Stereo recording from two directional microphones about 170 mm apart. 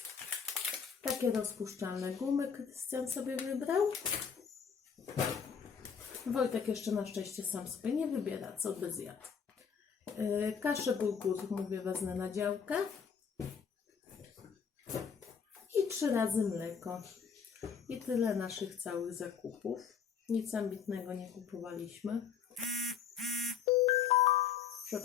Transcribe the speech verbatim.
Takie rozpuszczalne gumy Krystian sobie wybrał. Wojtek jeszcze na szczęście sam sobie nie wybiera, co by zjadł. Yy, kaszę bulgur, mówię, wezmę na działkę. I trzy razy mleko. I tyle naszych całych zakupów. Nic ambitnego nie kupowaliśmy.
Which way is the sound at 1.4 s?
20° right (ahead or behind).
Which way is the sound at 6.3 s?
Centre (ahead or behind).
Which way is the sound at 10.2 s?
15° right (ahead or behind).